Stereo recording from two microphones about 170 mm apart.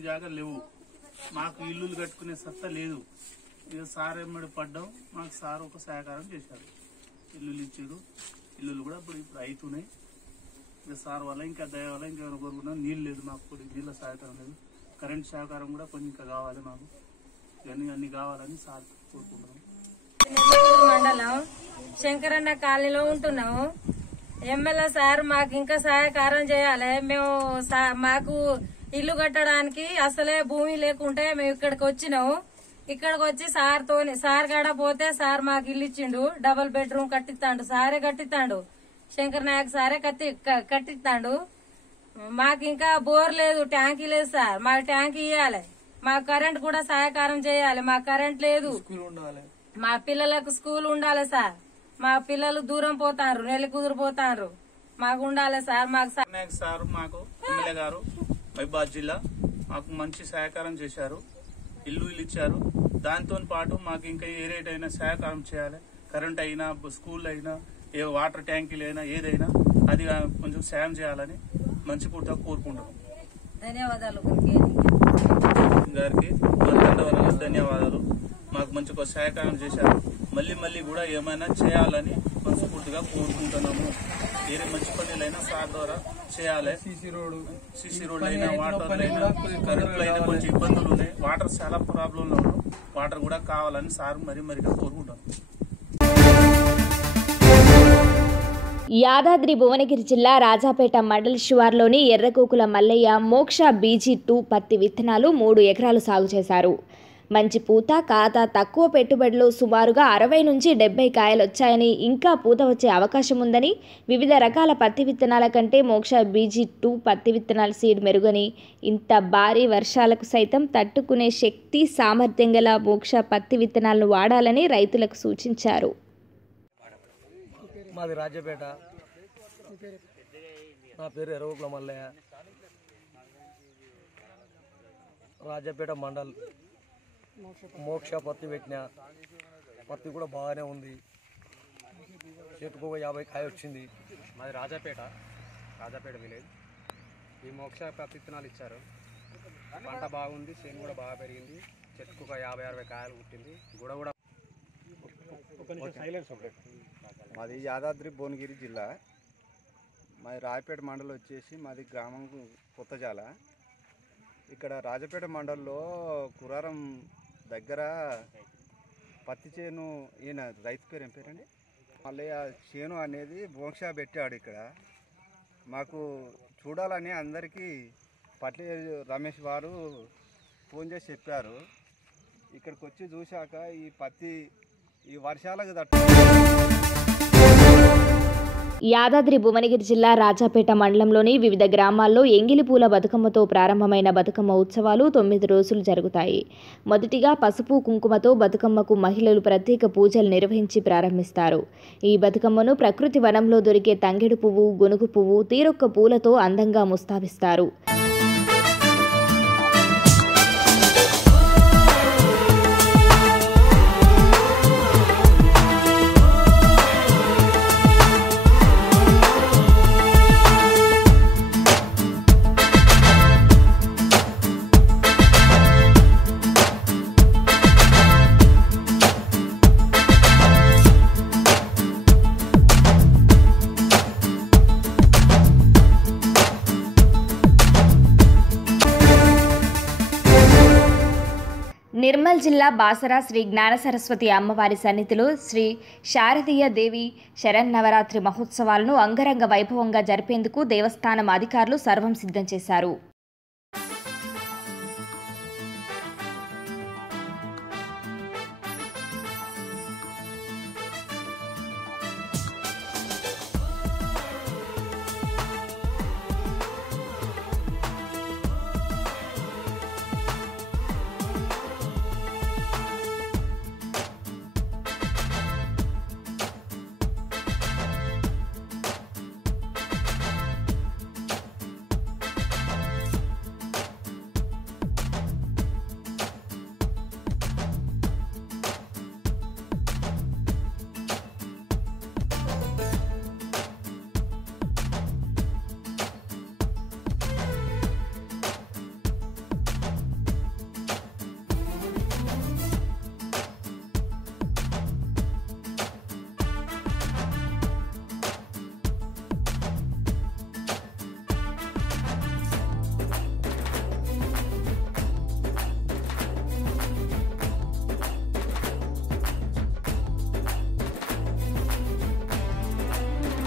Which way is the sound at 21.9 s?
10° right (ahead or behind).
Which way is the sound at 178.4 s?
20° left (ahead or behind).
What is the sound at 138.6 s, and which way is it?
Speech, 20° left (ahead or behind).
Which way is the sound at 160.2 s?
25° left (ahead or behind).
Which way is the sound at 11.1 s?
15° right (ahead or behind).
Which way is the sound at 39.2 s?
5° right (ahead or behind).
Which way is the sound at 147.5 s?
10° left (ahead or behind).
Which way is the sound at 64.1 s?
Centre (ahead or behind).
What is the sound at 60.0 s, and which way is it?
A man's voice, centre (ahead or behind).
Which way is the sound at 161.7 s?
25° left (ahead or behind).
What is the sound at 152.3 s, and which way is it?
Speech, 10° left (ahead or behind).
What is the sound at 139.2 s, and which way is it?
Speech, 10° left (ahead or behind).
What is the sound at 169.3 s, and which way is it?
Speech, 25° left (ahead or behind).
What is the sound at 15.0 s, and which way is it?
Speech, 20° right (ahead or behind).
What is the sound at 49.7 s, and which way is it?
A woman's voice, 5° right (ahead or behind).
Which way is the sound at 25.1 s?
5° right (ahead or behind).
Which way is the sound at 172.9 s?
15° left (ahead or behind).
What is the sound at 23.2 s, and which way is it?
Speech, 5° right (ahead or behind).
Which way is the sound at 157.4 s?
20° left (ahead or behind).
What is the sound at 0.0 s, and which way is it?
Speech, 10° right (ahead or behind).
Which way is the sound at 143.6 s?
10° left (ahead or behind).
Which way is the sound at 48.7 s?
35° right (ahead or behind).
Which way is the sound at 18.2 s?
25° right (ahead or behind).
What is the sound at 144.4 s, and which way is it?
Speech, 20° left (ahead or behind).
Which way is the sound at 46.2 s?
Centre (ahead or behind).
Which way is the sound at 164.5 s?
20° left (ahead or behind).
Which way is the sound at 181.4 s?
10° left (ahead or behind).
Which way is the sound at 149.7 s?
10° left (ahead or behind).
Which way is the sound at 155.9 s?
50° right (ahead or behind).